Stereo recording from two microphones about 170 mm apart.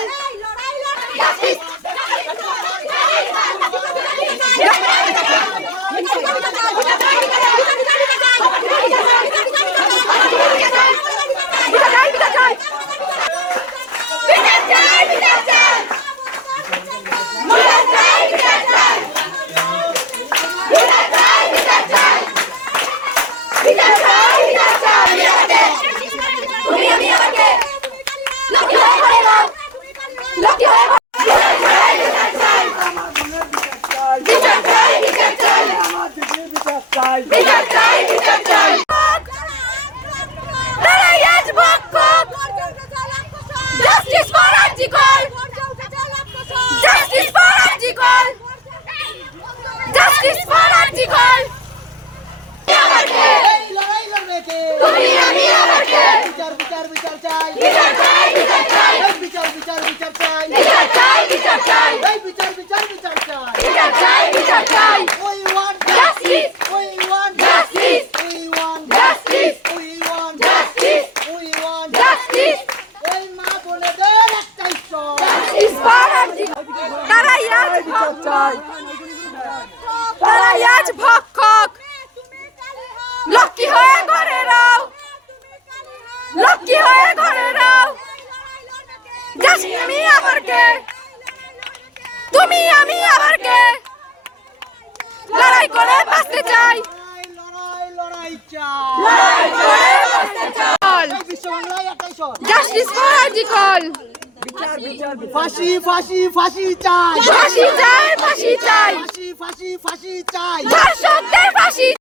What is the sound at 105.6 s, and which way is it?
Speech, 10° left (ahead or behind).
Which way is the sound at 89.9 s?
Centre (ahead or behind).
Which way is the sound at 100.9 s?
10° right (ahead or behind).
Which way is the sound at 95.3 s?
Centre (ahead or behind).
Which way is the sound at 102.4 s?
5° right (ahead or behind).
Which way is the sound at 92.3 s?
5° right (ahead or behind).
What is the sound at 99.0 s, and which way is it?
Crowd, 10° left (ahead or behind).